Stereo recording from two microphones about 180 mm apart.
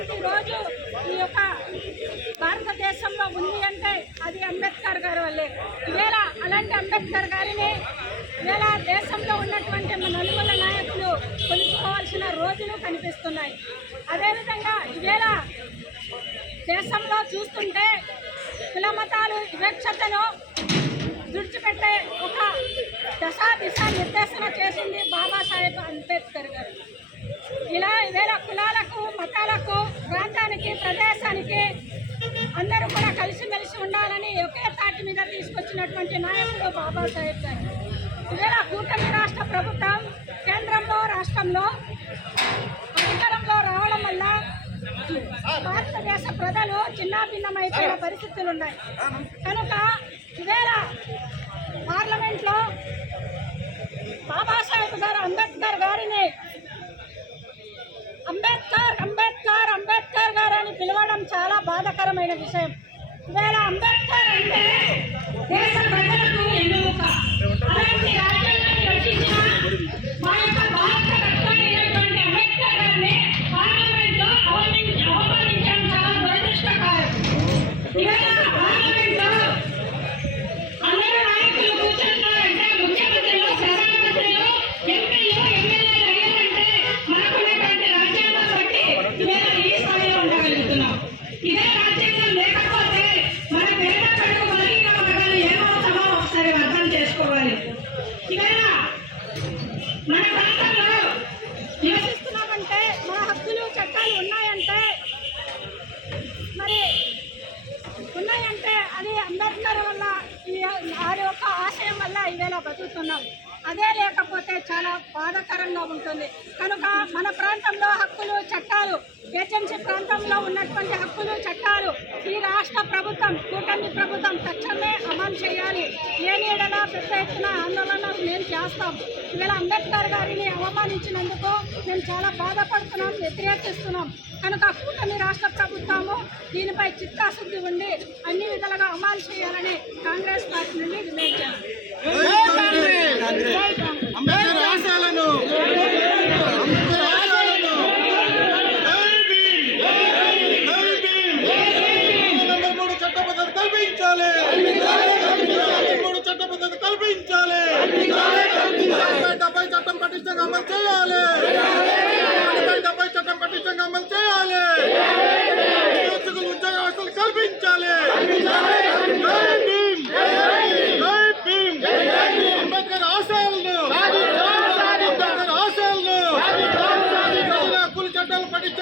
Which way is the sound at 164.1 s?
10° right (ahead or behind).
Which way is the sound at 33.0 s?
20° right (ahead or behind).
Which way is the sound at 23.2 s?
20° right (ahead or behind).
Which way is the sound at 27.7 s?
20° right (ahead or behind).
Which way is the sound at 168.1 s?
5° right (ahead or behind).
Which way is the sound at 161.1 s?
15° right (ahead or behind).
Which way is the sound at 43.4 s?
30° right (ahead or behind).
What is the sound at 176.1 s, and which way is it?
Chatter, 10° right (ahead or behind).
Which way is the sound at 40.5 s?
15° right (ahead or behind).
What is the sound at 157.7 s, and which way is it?
Battle cry, 15° right (ahead or behind).